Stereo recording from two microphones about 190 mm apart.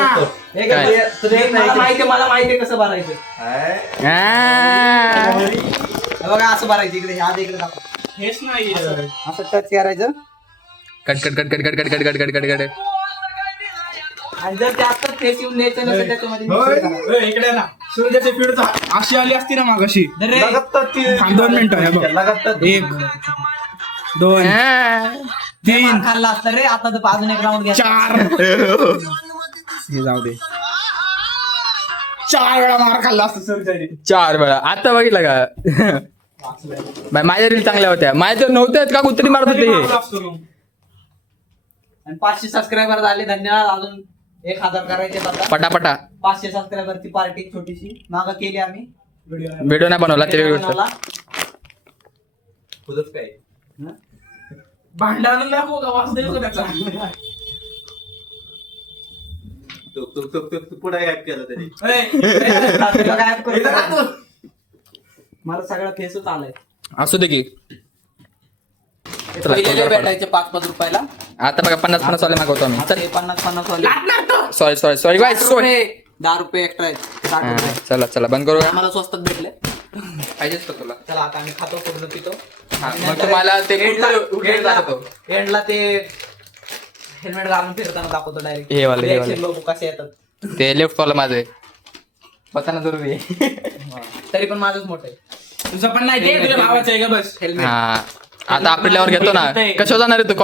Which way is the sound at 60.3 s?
5° right (ahead or behind).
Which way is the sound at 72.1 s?
15° left (ahead or behind).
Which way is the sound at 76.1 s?
30° left (ahead or behind).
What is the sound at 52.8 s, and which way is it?
Speech, 20° right (ahead or behind).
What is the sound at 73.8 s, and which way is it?
Speech, 55° right (ahead or behind).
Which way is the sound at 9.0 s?
25° right (ahead or behind).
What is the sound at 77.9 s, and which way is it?
Speech, 10° left (ahead or behind).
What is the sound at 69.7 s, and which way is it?
Speech, 25° left (ahead or behind).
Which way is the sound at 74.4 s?
5° left (ahead or behind).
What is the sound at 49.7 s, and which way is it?
A man's voice, 10° left (ahead or behind).